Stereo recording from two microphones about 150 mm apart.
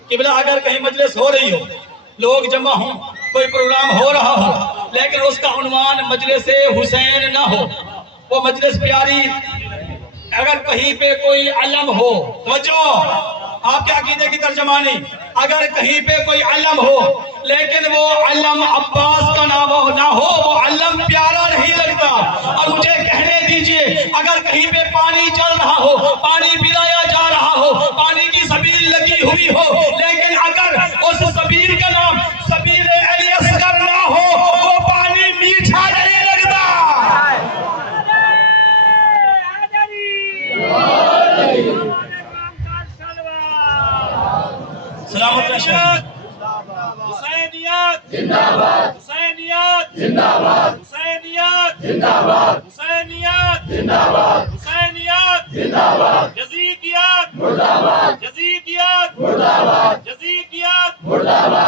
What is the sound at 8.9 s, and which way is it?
A man's voice, 35° left (ahead or behind).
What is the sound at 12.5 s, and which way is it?
A man's voice, 35° left (ahead or behind).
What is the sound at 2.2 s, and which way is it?
A man's voice, 35° left (ahead or behind).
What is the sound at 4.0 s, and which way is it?
A man's voice, 35° left (ahead or behind).